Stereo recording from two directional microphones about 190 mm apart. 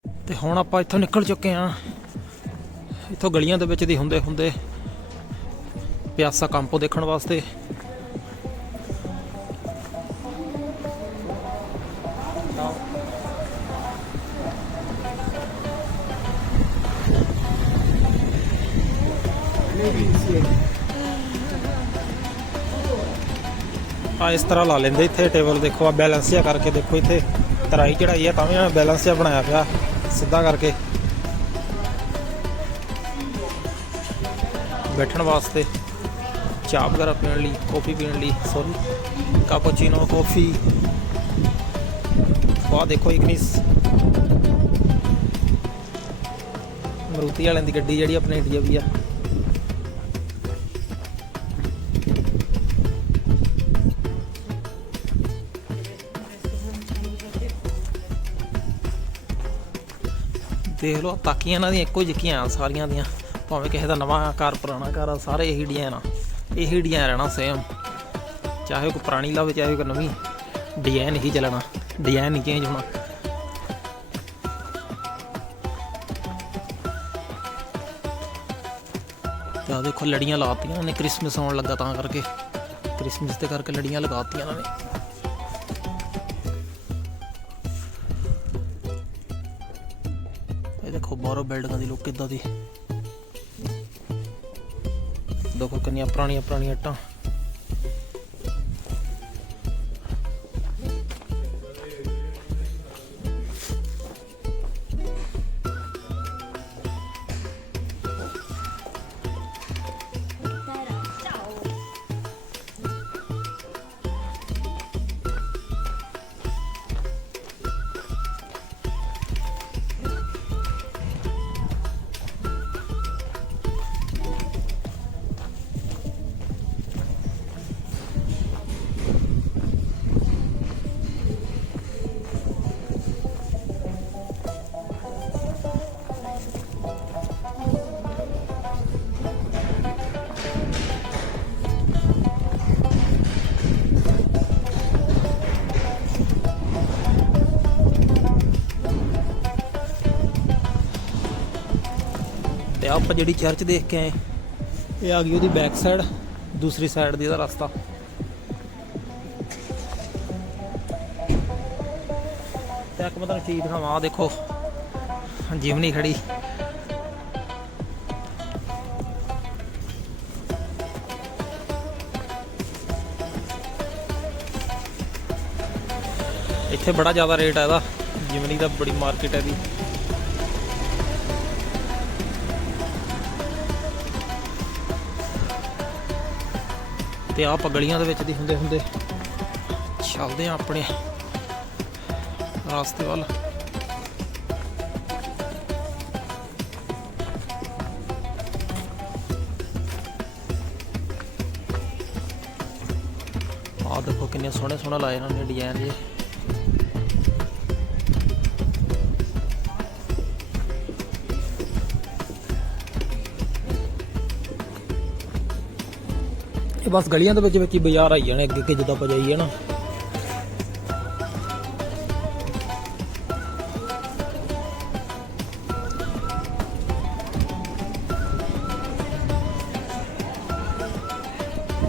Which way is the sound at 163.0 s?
5° right (ahead or behind).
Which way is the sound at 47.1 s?
Centre (ahead or behind).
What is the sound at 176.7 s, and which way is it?
Speech, centre (ahead or behind).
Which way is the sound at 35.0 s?
5° left (ahead or behind).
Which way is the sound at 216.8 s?
10° right (ahead or behind).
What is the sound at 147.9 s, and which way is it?
Music, centre (ahead or behind).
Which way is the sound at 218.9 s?
Centre (ahead or behind).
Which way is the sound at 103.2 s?
Centre (ahead or behind).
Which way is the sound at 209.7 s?
Centre (ahead or behind).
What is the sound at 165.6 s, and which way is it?
Music, centre (ahead or behind).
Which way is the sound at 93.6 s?
Centre (ahead or behind).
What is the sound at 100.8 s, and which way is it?
Music, centre (ahead or behind).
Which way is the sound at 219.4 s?
Centre (ahead or behind).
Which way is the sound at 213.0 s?
Centre (ahead or behind).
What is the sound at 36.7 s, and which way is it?
Speech, 5° left (ahead or behind).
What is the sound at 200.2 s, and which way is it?
Music, centre (ahead or behind).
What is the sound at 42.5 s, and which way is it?
Speech, centre (ahead or behind).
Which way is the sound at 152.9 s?
15° left (ahead or behind).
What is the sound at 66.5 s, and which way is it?
Speech, centre (ahead or behind).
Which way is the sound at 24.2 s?
5° left (ahead or behind).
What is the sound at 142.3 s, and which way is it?
Music, centre (ahead or behind).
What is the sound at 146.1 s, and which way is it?
Music, centre (ahead or behind).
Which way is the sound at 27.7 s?
Centre (ahead or behind).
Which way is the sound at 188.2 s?
25° right (ahead or behind).